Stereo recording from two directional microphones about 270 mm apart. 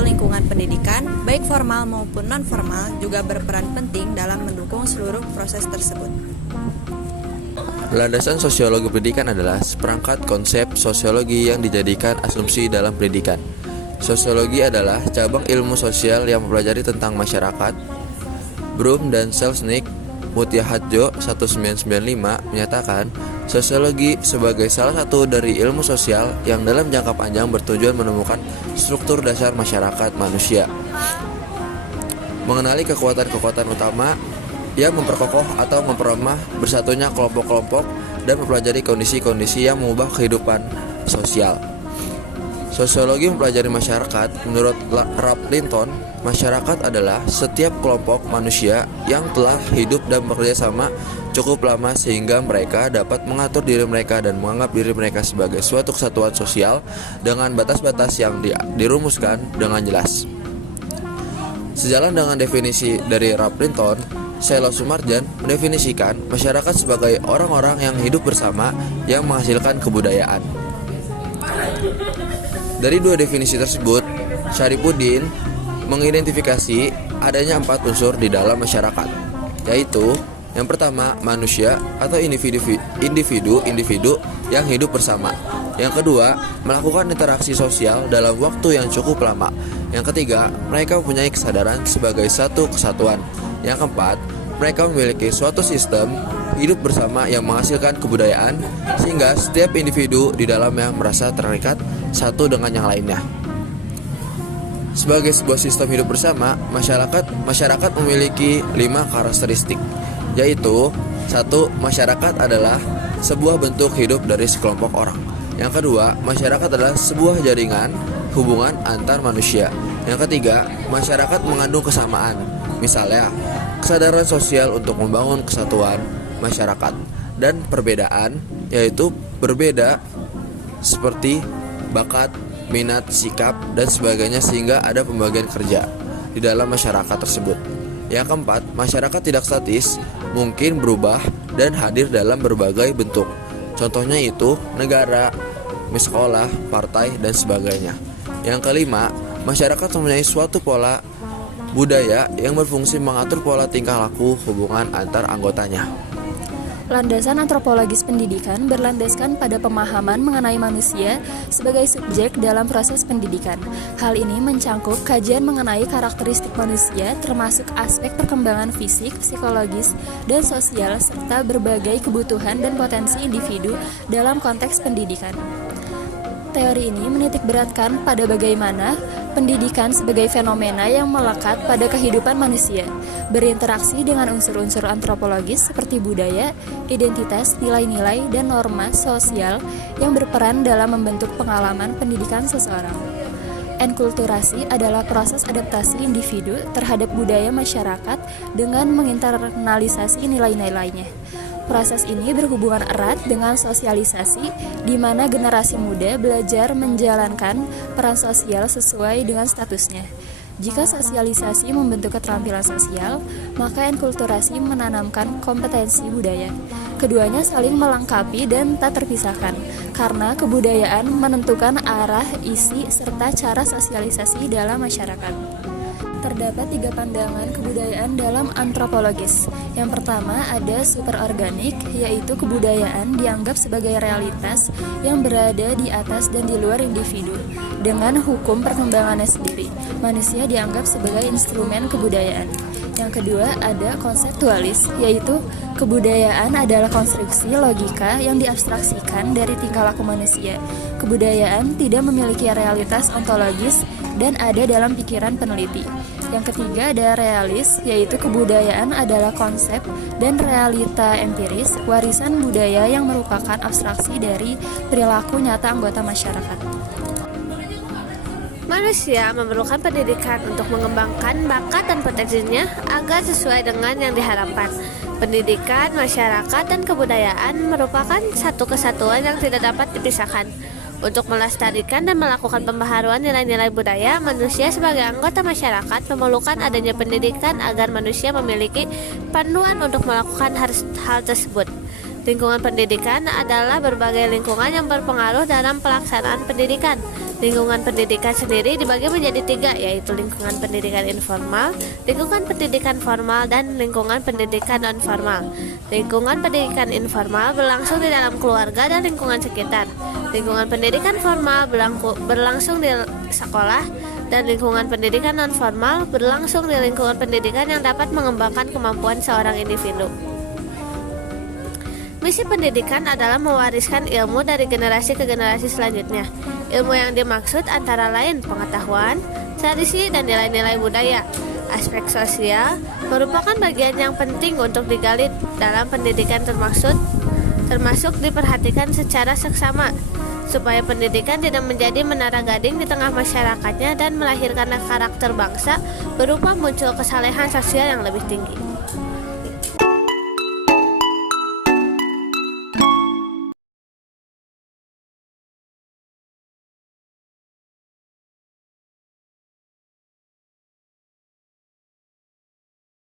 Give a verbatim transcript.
Lingkungan pendidikan, baik formal maupun non-formal, juga berperan penting dalam mendukung seluruh proses tersebut. Landasan sosiologi pendidikan adalah seperangkat konsep sosiologi yang dijadikan asumsi dalam pendidikan. Sosiologi adalah cabang ilmu sosial yang mempelajari tentang masyarakat. Brum dan Selznick Mutiahadjo seribu sembilan ratus sembilan puluh lima menyatakan sosiologi sebagai salah satu dari ilmu sosial yang dalam jangka panjang bertujuan menemukan struktur dasar masyarakat manusia, mengenali kekuatan-kekuatan utama yang memperkokoh atau memperlemah bersatunya kelompok-kelompok, dan mempelajari kondisi-kondisi yang mengubah kehidupan sosial. Sosiologi mempelajari masyarakat. Menurut Ralph Linton, masyarakat adalah setiap kelompok manusia yang telah hidup dan bekerja sama cukup lama sehingga mereka dapat mengatur diri mereka dan menganggap diri mereka sebagai suatu kesatuan sosial dengan batas-batas yang di, dirumuskan dengan jelas. Sejalan dengan definisi dari Ralph Linton, Sheila Sumarjan mendefinisikan masyarakat sebagai orang-orang yang hidup bersama yang menghasilkan kebudayaan. Dari dua definisi tersebut, Syarifuddin mengidentifikasi adanya empat unsur di dalam masyarakat, yaitu yang pertama manusia atau individu-individu yang hidup bersama. Yang kedua, melakukan interaksi sosial dalam waktu yang cukup lama. Yang ketiga, mereka mempunyai kesadaran sebagai satu kesatuan. Yang keempat, mereka memiliki suatu sistem hidup bersama yang menghasilkan kebudayaan, sehingga setiap individu di dalamnya merasa terikat satu dengan yang lainnya. Sebagai sebuah sistem hidup bersama, masyarakat masyarakat memiliki lima karakteristik, yaitu satu, masyarakat adalah sebuah bentuk hidup dari sekelompok orang. Yang kedua, masyarakat adalah sebuah jaringan hubungan antar manusia. Yang ketiga, masyarakat mengandung kesamaan, misalnya kesadaran sosial untuk membangun kesatuan masyarakat. Dan perbedaan, yaitu berbeda seperti bakat, minat, sikap, dan sebagainya, sehingga ada pembagian kerja di dalam masyarakat tersebut. Yang keempat, masyarakat tidak statis, mungkin berubah dan hadir dalam berbagai bentuk. Contohnya itu negara, sekolah, partai, dan sebagainya. Yang kelima, masyarakat mempunyai suatu pola budaya yang berfungsi mengatur pola tingkah laku hubungan antar anggotanya. Landasan antropologis pendidikan berlandaskan pada pemahaman mengenai manusia sebagai subjek dalam proses pendidikan. Hal ini mencangkup kajian mengenai karakteristik manusia, termasuk aspek perkembangan fisik, psikologis, dan sosial, serta berbagai kebutuhan dan potensi individu dalam konteks pendidikan. Teori ini menitikberatkan pada bagaimana pendidikan sebagai fenomena yang melekat pada kehidupan manusia, berinteraksi dengan unsur-unsur antropologis seperti budaya, identitas, nilai-nilai, dan norma sosial yang berperan dalam membentuk pengalaman pendidikan seseorang. Enkulturasi adalah proses adaptasi individu terhadap budaya masyarakat dengan menginternalisasi nilai-nilainya. Proses ini berhubungan erat dengan sosialisasi, di mana generasi muda belajar menjalankan peran sosial sesuai dengan statusnya. Jika sosialisasi membentuk keterampilan sosial, maka enkulturasi menanamkan kompetensi budaya. Keduanya saling melengkapi dan tak terpisahkan, karena kebudayaan menentukan arah, isi, serta cara sosialisasi dalam masyarakat. Terdapat tiga pandangan kebudayaan dalam antropologis. Yang pertama ada superorganik, yaitu kebudayaan dianggap sebagai realitas yang berada di atas dan di luar individu. Dengan hukum perkembangannya sendiri, manusia dianggap sebagai instrumen kebudayaan. Yang kedua ada konseptualis, yaitu kebudayaan adalah konstruksi logika yang diabstraksikan dari tingkah laku manusia. Kebudayaan tidak memiliki realitas ontologis dan ada dalam pikiran peneliti. Yang ketiga ada realis, yaitu kebudayaan adalah konsep dan realita empiris, warisan budaya yang merupakan abstraksi dari perilaku nyata anggota masyarakat. Manusia memerlukan pendidikan untuk mengembangkan bakat dan potensinya agar sesuai dengan yang diharapkan. Pendidikan, masyarakat, dan kebudayaan merupakan satu kesatuan yang tidak dapat dipisahkan. Untuk melestarikan dan melakukan pembaharuan nilai-nilai budaya, manusia sebagai anggota masyarakat memerlukan adanya pendidikan agar manusia memiliki panduan untuk melakukan hal tersebut. Lingkungan pendidikan adalah berbagai lingkungan yang berpengaruh dalam pelaksanaan pendidikan. Lingkungan pendidikan sendiri dibagi menjadi tiga, yaitu lingkungan pendidikan informal, lingkungan pendidikan formal, dan lingkungan pendidikan non-formal. Lingkungan pendidikan informal berlangsung di dalam keluarga dan lingkungan sekitar. Lingkungan pendidikan formal berlangsung di sekolah, dan lingkungan pendidikan non-formal berlangsung di lingkungan pendidikan yang dapat mengembangkan kemampuan seorang individu. Misi pendidikan adalah mewariskan ilmu dari generasi ke generasi selanjutnya. Ilmu yang dimaksud antara lain pengetahuan, tradisi, dan nilai-nilai budaya. Aspek sosial merupakan bagian yang penting untuk digali dalam pendidikan, termasuk termasuk diperhatikan secara seksama, supaya pendidikan tidak menjadi menara gading di tengah masyarakatnya dan melahirkan karakter bangsa berupa muncul kesalehan sosial yang lebih tinggi.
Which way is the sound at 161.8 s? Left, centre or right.
Right.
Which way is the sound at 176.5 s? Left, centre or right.
Right.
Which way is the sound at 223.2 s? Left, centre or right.
Right.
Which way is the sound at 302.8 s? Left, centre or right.
Right.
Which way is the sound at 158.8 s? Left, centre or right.
Right.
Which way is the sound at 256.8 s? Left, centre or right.
Right.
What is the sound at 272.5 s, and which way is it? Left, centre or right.
A woman's voice, right.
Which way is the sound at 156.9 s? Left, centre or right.
Right.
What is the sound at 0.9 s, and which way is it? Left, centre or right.
Speech, right.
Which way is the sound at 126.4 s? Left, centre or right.
Right.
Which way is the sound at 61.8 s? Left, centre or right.
Right.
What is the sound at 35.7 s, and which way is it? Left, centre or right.
Speech, right.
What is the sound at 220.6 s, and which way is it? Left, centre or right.
A woman's voice, right.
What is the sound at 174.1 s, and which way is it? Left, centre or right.
A woman's voice, right.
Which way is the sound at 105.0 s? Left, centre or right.
Right.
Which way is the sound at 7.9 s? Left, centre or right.
Right.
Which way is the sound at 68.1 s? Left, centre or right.
Right.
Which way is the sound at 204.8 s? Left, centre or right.
Right.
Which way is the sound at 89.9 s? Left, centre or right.
Right.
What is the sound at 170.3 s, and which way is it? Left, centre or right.
A woman's voice, right.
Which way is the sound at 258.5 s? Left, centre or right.
Right.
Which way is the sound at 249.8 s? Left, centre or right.
Right.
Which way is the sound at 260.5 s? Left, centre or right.
Right.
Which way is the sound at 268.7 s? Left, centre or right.
Right.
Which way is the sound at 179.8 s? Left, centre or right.
Right.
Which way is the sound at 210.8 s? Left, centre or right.
Right.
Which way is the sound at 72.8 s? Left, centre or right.
Right.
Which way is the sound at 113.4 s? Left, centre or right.
Right.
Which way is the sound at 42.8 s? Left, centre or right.
Right.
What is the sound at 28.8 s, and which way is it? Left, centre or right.
Speech, right.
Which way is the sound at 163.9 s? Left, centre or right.
Right.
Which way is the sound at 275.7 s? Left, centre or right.
Right.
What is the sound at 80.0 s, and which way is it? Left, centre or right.
Speech, right.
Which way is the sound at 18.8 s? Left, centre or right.
Right.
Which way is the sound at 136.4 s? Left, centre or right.
Right.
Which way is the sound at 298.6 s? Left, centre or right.
Right.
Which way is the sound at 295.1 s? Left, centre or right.
Right.